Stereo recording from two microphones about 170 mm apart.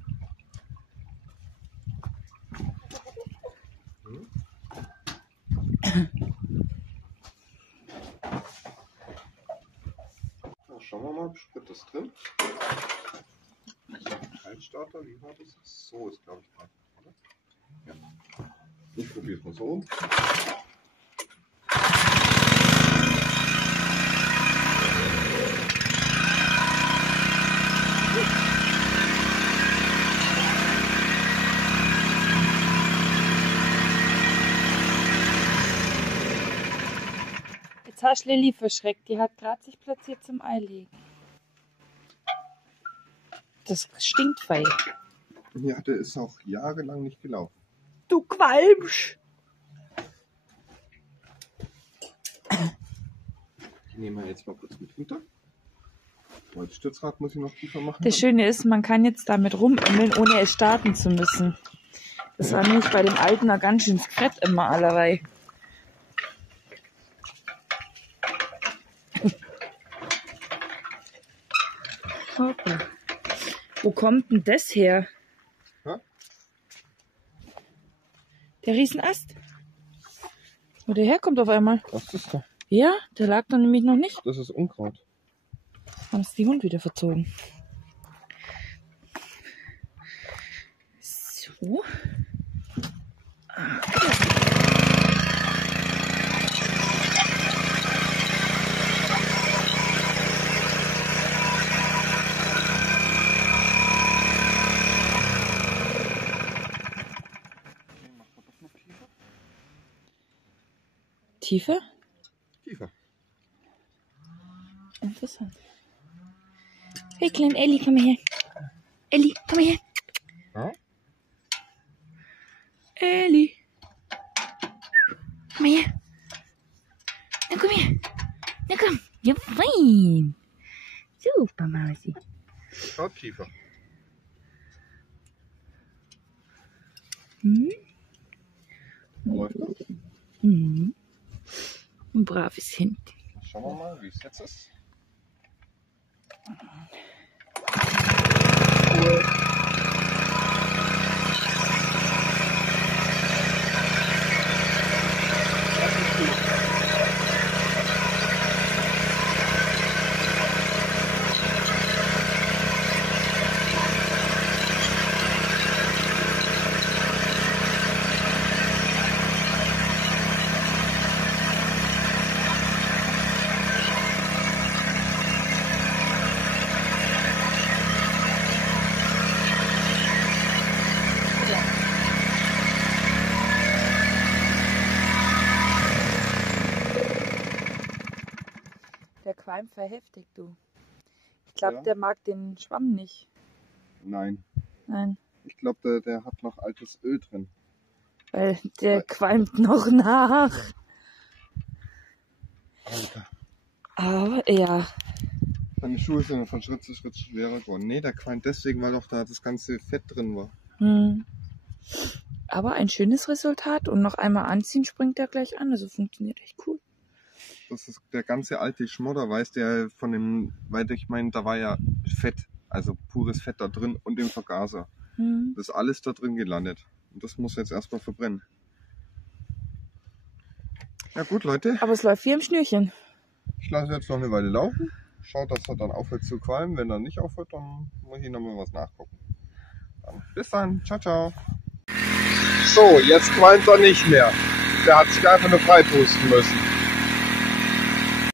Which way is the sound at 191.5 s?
20° right (ahead or behind).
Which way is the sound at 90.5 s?
75° right (ahead or behind).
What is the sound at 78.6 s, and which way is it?
Speech, 45° right (ahead or behind).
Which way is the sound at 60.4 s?
15° left (ahead or behind).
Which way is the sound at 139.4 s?
30° right (ahead or behind).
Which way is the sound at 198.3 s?
25° right (ahead or behind).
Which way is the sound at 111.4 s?
35° right (ahead or behind).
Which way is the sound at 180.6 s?
15° left (ahead or behind).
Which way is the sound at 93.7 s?
5° left (ahead or behind).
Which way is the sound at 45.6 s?
30° right (ahead or behind).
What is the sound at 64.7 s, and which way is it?
Speech, 15° left (ahead or behind).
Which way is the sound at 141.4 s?
85° right.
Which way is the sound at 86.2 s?
45° right (ahead or behind).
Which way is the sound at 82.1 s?
40° right (ahead or behind).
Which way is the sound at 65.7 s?
15° right (ahead or behind).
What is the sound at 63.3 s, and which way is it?
Speech, 20° left (ahead or behind).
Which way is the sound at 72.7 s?
15° right (ahead or behind).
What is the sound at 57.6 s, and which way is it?
Speech, centre (ahead or behind).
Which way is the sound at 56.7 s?
35° right (ahead or behind).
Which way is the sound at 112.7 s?
5° left (ahead or behind).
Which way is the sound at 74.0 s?
50° right (ahead or behind).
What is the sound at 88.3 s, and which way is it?
Music, 65° right (ahead or behind).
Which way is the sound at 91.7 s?
90° right.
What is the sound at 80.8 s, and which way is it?
Speech, 40° right (ahead or behind).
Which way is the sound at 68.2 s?
10° right (ahead or behind).